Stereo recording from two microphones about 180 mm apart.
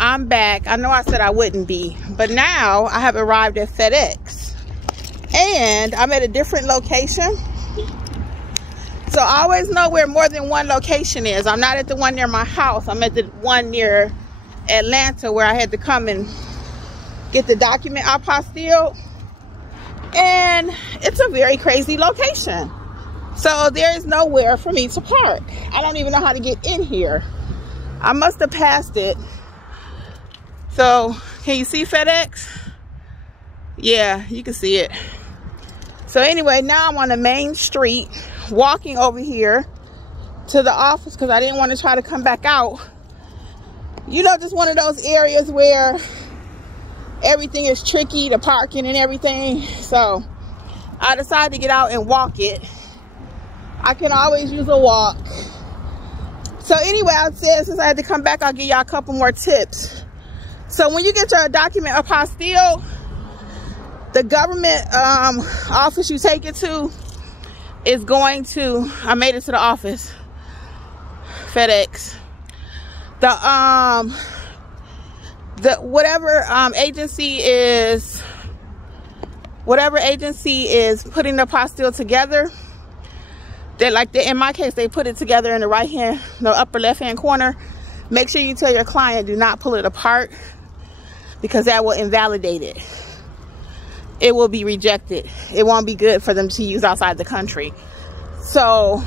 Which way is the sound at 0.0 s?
10° right (ahead or behind).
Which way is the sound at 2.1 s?
5° right (ahead or behind).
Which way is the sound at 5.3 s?
Centre (ahead or behind).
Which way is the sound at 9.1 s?
10° right (ahead or behind).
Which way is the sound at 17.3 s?
20° right (ahead or behind).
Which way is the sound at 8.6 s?
15° right (ahead or behind).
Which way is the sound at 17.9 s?
5° right (ahead or behind).